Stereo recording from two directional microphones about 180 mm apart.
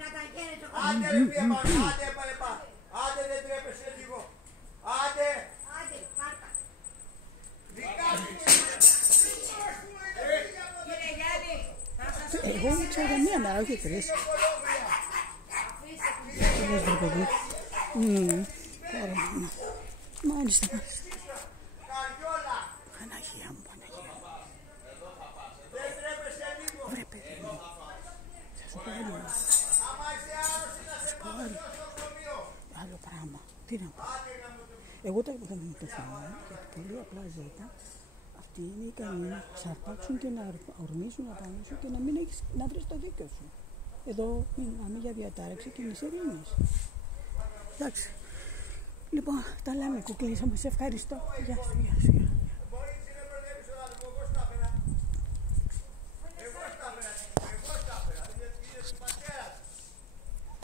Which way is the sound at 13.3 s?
25° right (ahead or behind).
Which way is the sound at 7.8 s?
50° left (ahead or behind).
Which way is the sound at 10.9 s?
55° left (ahead or behind).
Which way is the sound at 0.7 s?
10° right (ahead or behind).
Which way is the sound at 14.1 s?
55° left (ahead or behind).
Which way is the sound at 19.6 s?
40° left (ahead or behind).